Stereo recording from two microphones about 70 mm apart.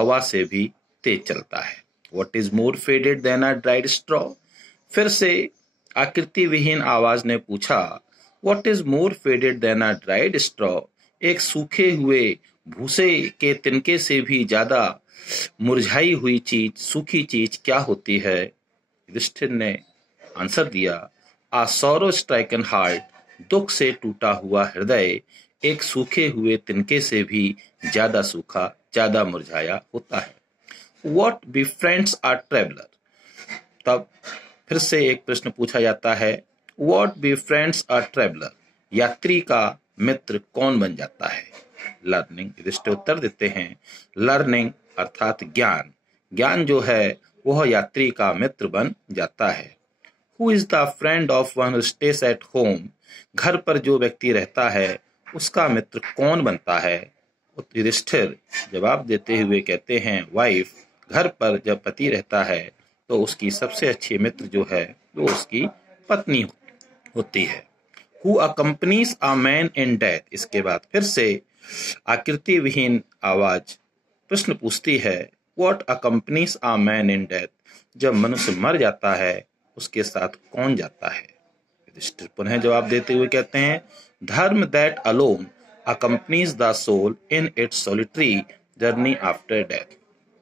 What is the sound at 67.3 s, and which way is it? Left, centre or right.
Speech, centre.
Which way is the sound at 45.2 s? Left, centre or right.
Centre.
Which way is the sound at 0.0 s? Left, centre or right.
Centre.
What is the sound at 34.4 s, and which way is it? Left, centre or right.
Speech, centre.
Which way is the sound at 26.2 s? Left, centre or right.
Centre.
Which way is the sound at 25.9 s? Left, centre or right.
Centre.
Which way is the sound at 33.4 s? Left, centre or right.
Centre.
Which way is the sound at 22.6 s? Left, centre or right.
Centre.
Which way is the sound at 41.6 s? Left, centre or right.
Centre.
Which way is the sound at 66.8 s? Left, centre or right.
Centre.